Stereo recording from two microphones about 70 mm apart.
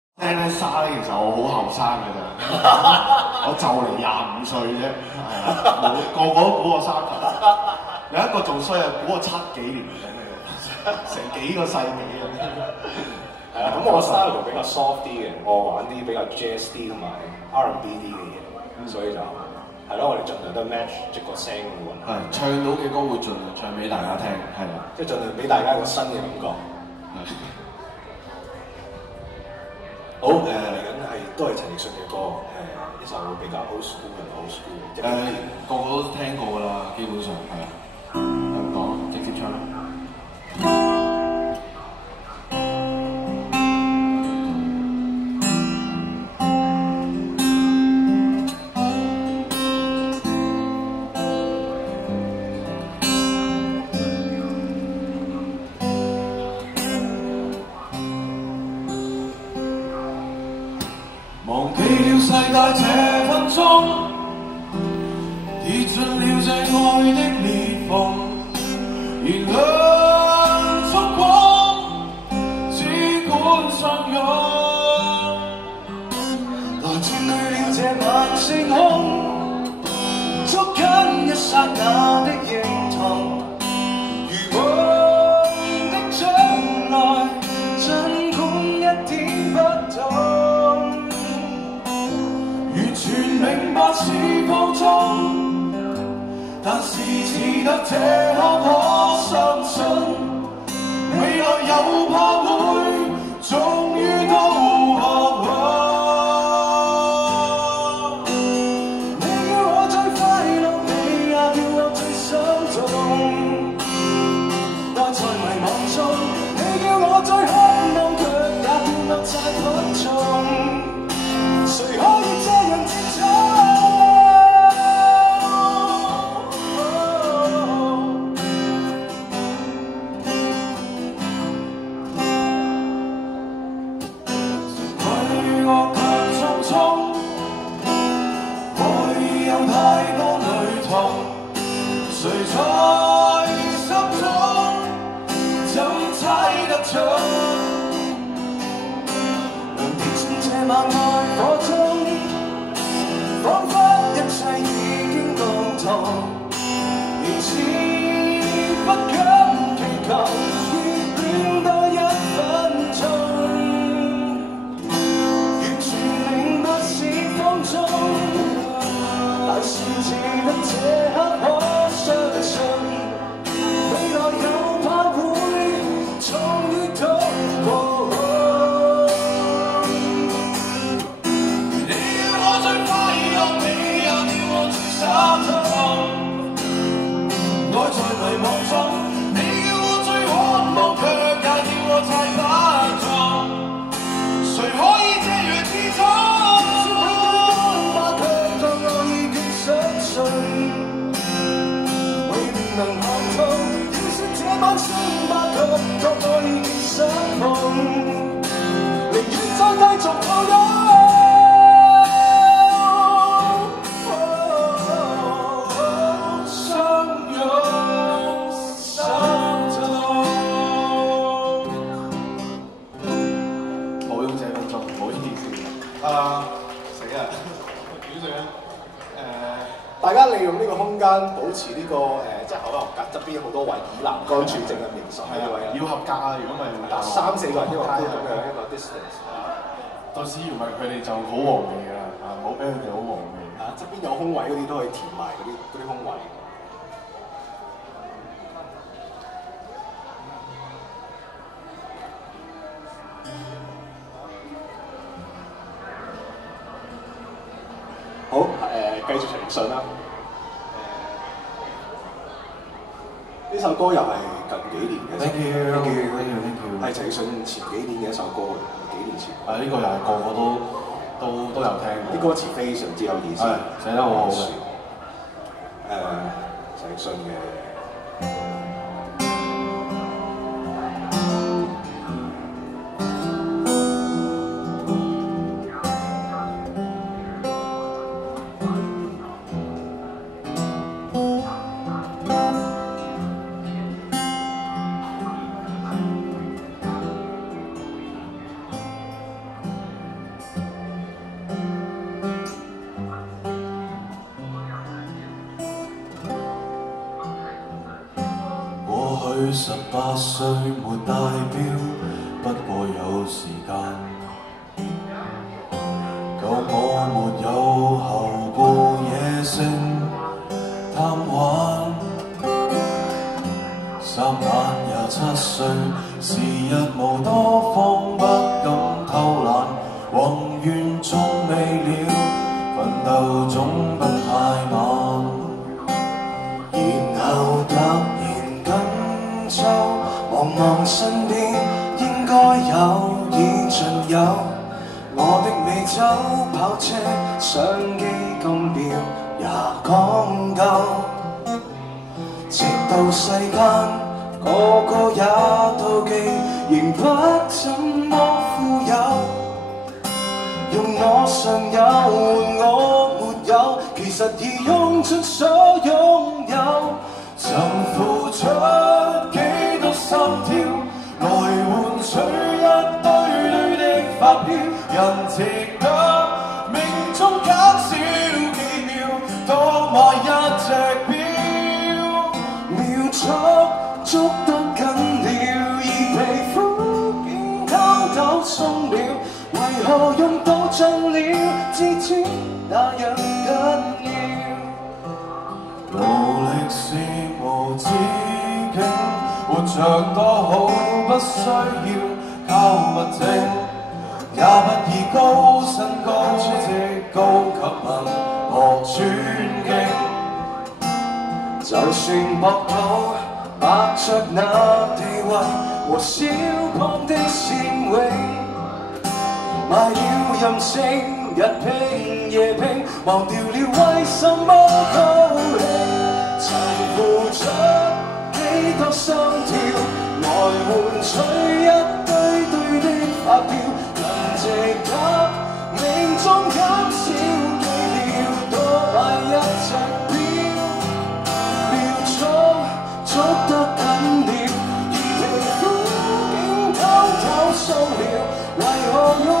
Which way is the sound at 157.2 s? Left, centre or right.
Centre.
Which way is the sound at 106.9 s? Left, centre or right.
Centre.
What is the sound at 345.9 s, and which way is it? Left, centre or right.
Music, right.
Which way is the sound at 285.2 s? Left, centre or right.
Right.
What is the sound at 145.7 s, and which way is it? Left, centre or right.
Music, centre.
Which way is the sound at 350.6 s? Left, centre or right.
Centre.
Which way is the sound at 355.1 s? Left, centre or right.
Centre.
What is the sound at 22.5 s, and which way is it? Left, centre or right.
Speech, centre.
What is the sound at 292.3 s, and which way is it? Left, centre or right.
Music, right.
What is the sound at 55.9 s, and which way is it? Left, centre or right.
Music, right.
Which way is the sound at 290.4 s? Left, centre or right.
Centre.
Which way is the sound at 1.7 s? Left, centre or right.
Right.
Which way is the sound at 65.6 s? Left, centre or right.
Right.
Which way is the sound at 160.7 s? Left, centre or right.
Right.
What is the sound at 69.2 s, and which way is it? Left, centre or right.
Music, right.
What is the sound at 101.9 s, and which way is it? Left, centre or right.
Music, centre.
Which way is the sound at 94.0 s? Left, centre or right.
Centre.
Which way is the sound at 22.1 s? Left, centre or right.
Right.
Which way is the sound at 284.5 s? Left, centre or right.
Centre.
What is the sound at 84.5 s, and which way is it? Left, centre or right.
Music, right.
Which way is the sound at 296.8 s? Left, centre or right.
Right.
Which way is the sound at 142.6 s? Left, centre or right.
Centre.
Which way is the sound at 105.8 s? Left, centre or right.
Centre.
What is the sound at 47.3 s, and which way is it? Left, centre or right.
Guitar, right.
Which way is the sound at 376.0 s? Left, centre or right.
Centre.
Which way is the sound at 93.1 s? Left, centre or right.
Right.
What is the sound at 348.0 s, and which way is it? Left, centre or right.
Music, centre.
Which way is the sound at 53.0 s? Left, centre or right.
Right.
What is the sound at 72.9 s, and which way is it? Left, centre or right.
A capella, right.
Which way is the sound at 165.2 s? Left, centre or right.
Centre.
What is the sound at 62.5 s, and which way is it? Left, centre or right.
Music, right.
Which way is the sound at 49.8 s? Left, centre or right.
Right.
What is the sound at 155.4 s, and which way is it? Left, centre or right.
Music, right.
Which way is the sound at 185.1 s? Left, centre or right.
Right.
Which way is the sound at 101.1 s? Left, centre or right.
Right.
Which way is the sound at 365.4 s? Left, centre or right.
Centre.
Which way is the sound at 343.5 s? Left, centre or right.
Right.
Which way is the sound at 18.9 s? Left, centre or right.
Right.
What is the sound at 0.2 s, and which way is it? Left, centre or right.
A man's voice, right.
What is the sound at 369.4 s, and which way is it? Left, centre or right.
Music, right.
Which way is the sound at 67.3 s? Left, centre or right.
Right.